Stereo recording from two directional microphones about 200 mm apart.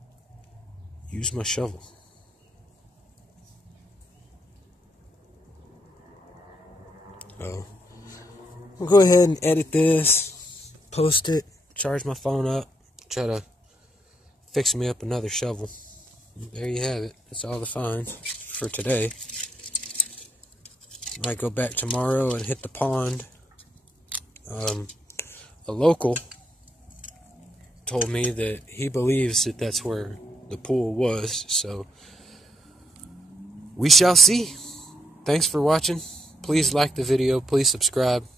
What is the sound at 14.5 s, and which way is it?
Speech, centre (ahead or behind).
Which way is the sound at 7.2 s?
10° left (ahead or behind).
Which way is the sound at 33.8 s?
Centre (ahead or behind).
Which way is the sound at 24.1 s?
5° left (ahead or behind).